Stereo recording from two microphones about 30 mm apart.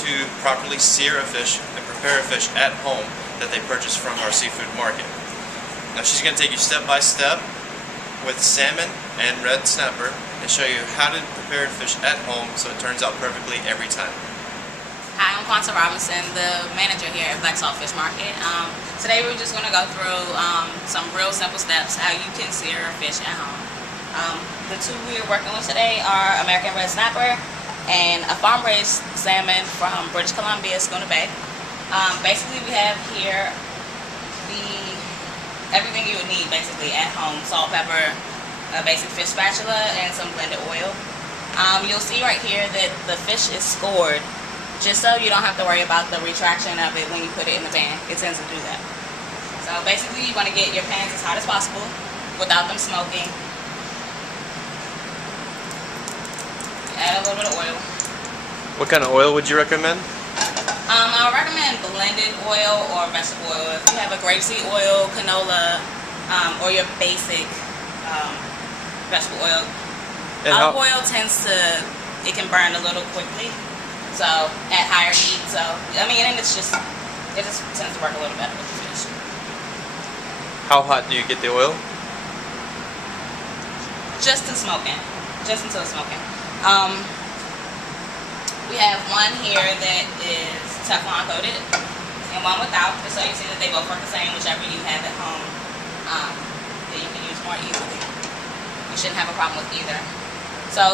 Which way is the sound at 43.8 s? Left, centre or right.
Left.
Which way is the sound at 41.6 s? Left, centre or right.
Left.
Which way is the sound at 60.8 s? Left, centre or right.
Centre.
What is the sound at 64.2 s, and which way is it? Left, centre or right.
Speech, left.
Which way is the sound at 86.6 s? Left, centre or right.
Left.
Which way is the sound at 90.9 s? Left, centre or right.
Centre.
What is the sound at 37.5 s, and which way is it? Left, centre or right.
Speech, centre.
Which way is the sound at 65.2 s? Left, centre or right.
Left.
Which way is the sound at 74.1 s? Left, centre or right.
Centre.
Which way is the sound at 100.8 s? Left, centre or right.
Centre.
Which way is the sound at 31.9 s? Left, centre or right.
Centre.